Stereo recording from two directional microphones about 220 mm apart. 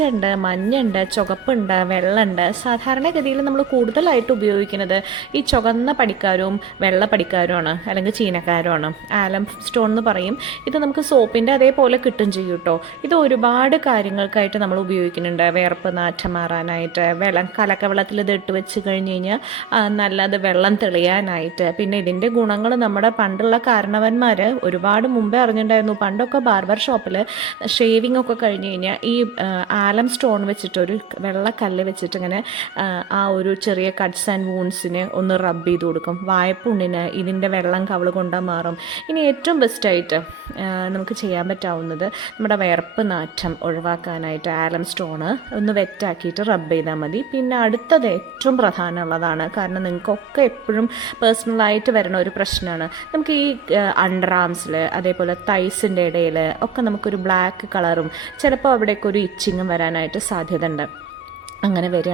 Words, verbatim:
ഉണ്ട്, മഞ്ഞുണ്ട്, ചുവപ്പുണ്ട്, വെള്ളമുണ്ട്. സാധാരണഗതിയിൽ നമ്മൾ കൂടുതലായിട്ട് ഉപയോഗിക്കുന്നത് ഈ ചുവന്ന പടിക്കാരും വെള്ള പടിക്കാരുമാണ്, അല്ലെങ്കിൽ ചീനക്കാരുമാണ്. ആലം സ്റ്റോൺ എന്ന് പറയും. ഇത് നമുക്ക് സോപ്പിൻ്റെ അതേപോലെ കിട്ടും ചെയ്യും കേട്ടോ. ഇത് ഒരുപാട് കാര്യങ്ങൾക്കായിട്ട് നമ്മൾ ഉപയോഗിക്കുന്നുണ്ട്. വേർപ്പ് നാറ്റം മാറാനായിട്ട്, വെള്ളം കലക്കവെള്ളത്തിൽ ഇത് ഇട്ട് വെച്ച് കഴിഞ്ഞ് കഴിഞ്ഞാൽ നല്ലത് വെള്ളം തെളിയാനായിട്ട്. പിന്നെ ഇതിൻ്റെ ഗുണങ്ങൾ നമ്മുടെ പണ്ടുള്ള കാരണവന്മാർ ഒരുപാട് മുമ്പേ അറിഞ്ഞിട്ടുണ്ടായിരുന്നു. പണ്ടൊക്കെ ബാർബർ ഷോപ്പിൽ ഷേവിംഗ് ഒക്കെ കഴിഞ്ഞ് കഴിഞ്ഞാൽ ഈ ആലം സ്റ്റോൺ വെച്ചിട്ട് ഒരു വെള്ളക്കല്ല് വെച്ചിട്ട് ഇങ്ങനെ ആ ഒരു ചെറിയ കട്ട്സ് ആൻഡ് വൂൺസിന് ഒന്ന് റബ്ബ് ചെയ്ത് കൊടുക്കും. വായ്പുണ്ണിന് ഇതിൻ്റെ വെള്ളം കവിള് കൊണ്ടാൽ മാറും. ഇനി ഏറ്റവും ബെസ്റ്റായിട്ട് നമുക്ക് ചെയ്യാൻ പറ്റാവുന്നത് നമ്മുടെ വിയർപ്പ് നാറ്റം ഒഴിവാക്കാനായിട്ട് ആലം സ്റ്റോണ് ഒന്ന് വെറ്റാക്കിയിട്ട് റബ്ബ് ചെയ്താൽ മതി. പിന്നെ അടുത്തത് ഏറ്റവും പ്രധാനമുള്ളതാണ്, കാരണം നിങ്ങൾക്കൊക്കെ എപ്പോഴും പേഴ്സണലായിട്ട് വരുന്ന ഒരു പ്രശ്നമാണ്. നമുക്ക് ഈ അണ്ടർ ആംസിൽ അതേപോലെ തൈസിൻ്റെ ഇടയിൽ ഒക്കെ നമുക്കൊരു ബ്ലാക്ക് കളറും ചിലപ്പോൾ അവിടേക്ക് ഒരു ഇച്ചിങ്ങും വരാനായിട്ട് സാധ്യത ഉണ്ട്. അങ്ങനെ വരിക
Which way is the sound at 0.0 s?
25° right (ahead or behind).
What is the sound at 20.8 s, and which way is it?
A woman's voice, 25° right (ahead or behind).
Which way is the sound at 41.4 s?
20° right (ahead or behind).